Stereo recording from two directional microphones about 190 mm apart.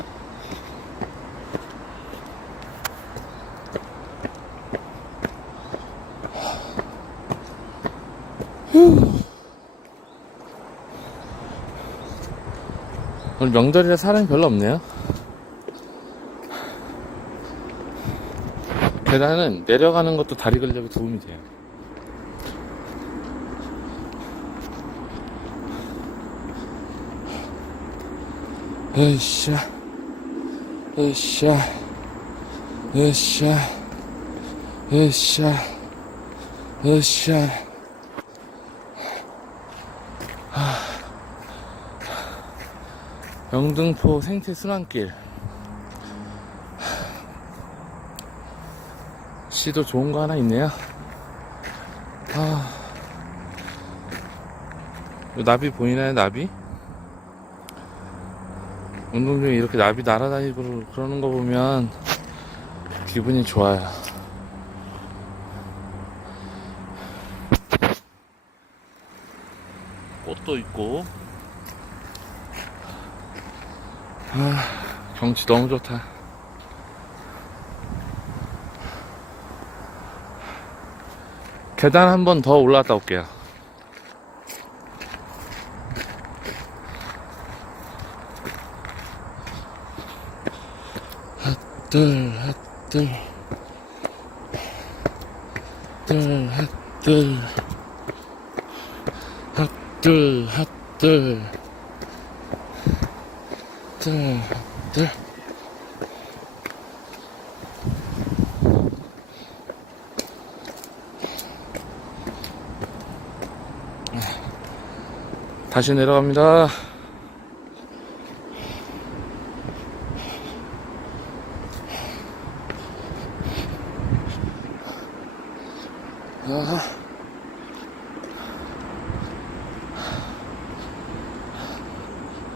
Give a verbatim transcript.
오늘 명절이라 사람이 별로 없네요. 계단은 내려가는 것도 다리 근력에 도움이 돼요. 으쌰, 으쌰, 으쌰, 으쌰, 으쌰. 영등포 생태 순환길. 시도 좋은 거 하나 있네요. 아, 나비 보이나요? 나비? 운동 중에 이렇게 나비 날아다니고 그러는 거 보면 기분이 좋아요. 꽃도 있고. 아, 경치 너무 좋다. 계단 한 번 더 올라갔다 올게요. 핫들 핫들 핫들 핫들 핫들 핫들 핫들 핫들. 다시 내려갑니다. 아.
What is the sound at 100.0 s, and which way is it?
Speech, 50° left (ahead or behind).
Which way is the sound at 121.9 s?
50° left (ahead or behind).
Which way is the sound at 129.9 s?
20° left (ahead or behind).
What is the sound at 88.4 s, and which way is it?
Walk, 70° right (ahead or behind).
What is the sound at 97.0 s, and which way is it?
Speech, 30° left (ahead or behind).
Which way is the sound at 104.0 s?
60° left (ahead or behind).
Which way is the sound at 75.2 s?
10° left (ahead or behind).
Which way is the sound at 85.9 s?
55° right (ahead or behind).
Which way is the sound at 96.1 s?
65° left (ahead or behind).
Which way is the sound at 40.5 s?
Centre (ahead or behind).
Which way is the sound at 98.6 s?
70° right (ahead or behind).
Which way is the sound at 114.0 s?
50° left (ahead or behind).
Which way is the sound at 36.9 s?
35° left (ahead or behind).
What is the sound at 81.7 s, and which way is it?
Speech, 10° right (ahead or behind).